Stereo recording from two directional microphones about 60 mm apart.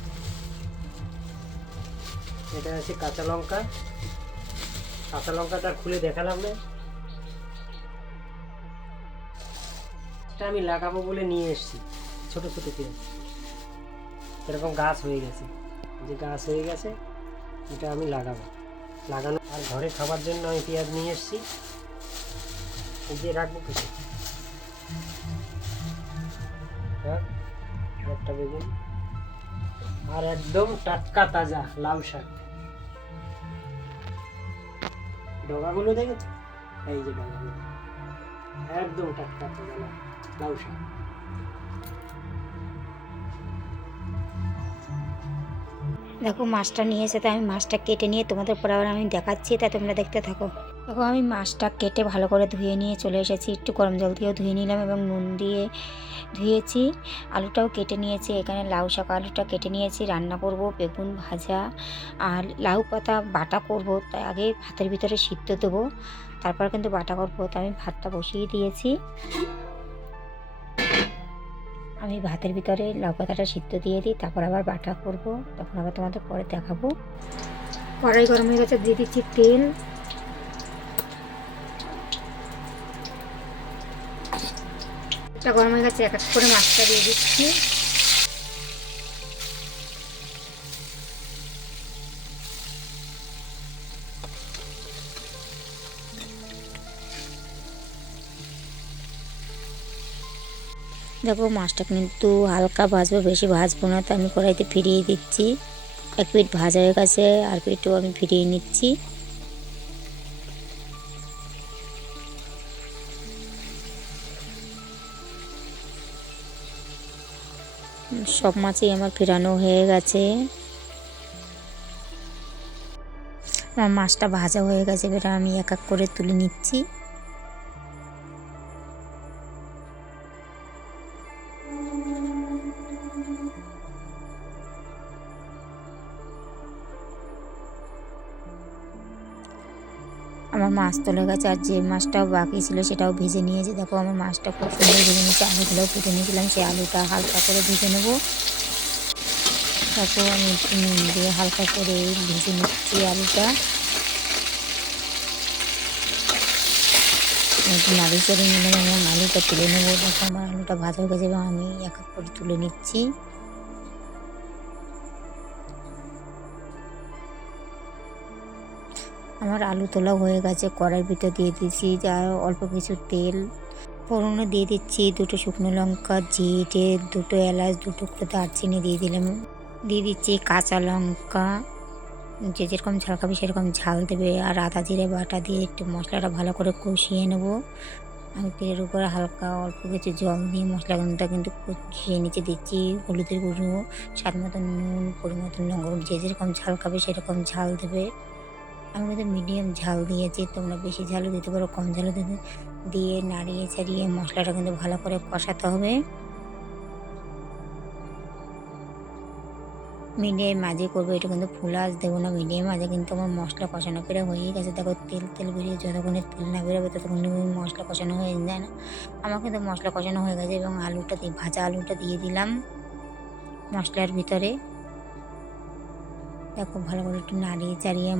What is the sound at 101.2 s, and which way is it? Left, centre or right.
Speech, right.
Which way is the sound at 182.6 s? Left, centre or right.
Right.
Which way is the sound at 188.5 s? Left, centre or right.
Right.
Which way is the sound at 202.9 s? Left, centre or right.
Right.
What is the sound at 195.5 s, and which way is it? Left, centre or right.
A woman's voice, right.